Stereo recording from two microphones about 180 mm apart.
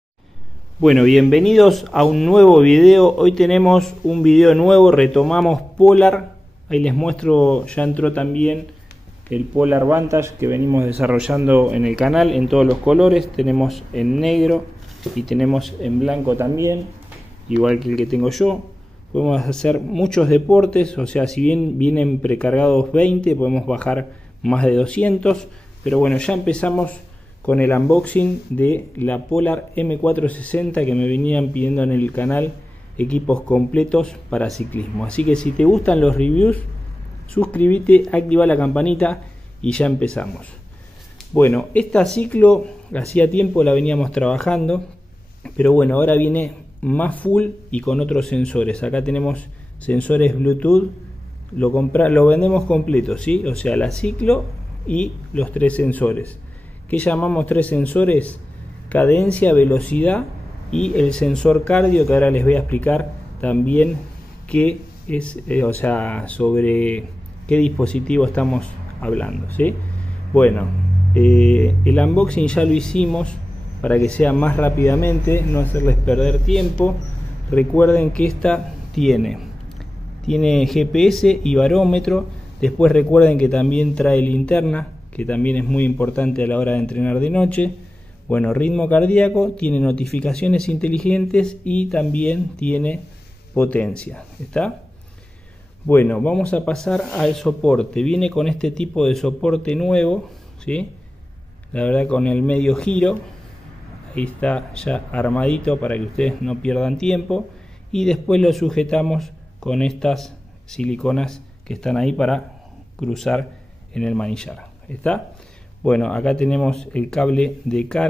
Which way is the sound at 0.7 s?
Centre (ahead or behind).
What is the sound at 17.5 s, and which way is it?
Speech, centre (ahead or behind).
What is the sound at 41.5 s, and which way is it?
Speech, 5° left (ahead or behind).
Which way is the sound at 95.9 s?
10° left (ahead or behind).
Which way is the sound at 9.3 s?
5° right (ahead or behind).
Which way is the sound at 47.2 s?
5° left (ahead or behind).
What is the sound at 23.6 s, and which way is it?
Speech, 5° left (ahead or behind).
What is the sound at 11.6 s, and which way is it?
Speech, 5° right (ahead or behind).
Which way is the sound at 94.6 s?
5° left (ahead or behind).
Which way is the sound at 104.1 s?
5° left (ahead or behind).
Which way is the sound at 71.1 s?
Centre (ahead or behind).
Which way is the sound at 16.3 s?
15° right (ahead or behind).